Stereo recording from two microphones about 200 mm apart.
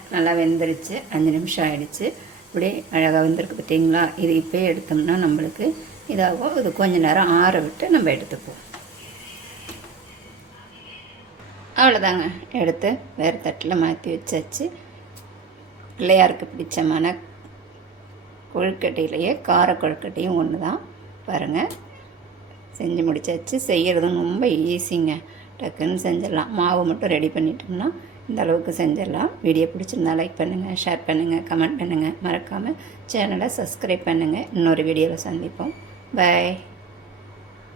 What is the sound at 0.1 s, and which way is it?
A woman's voice, 40° right (ahead or behind).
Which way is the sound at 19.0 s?
40° right (ahead or behind).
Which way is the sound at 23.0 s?
40° right (ahead or behind).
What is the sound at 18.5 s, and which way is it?
A woman's voice, 40° right (ahead or behind).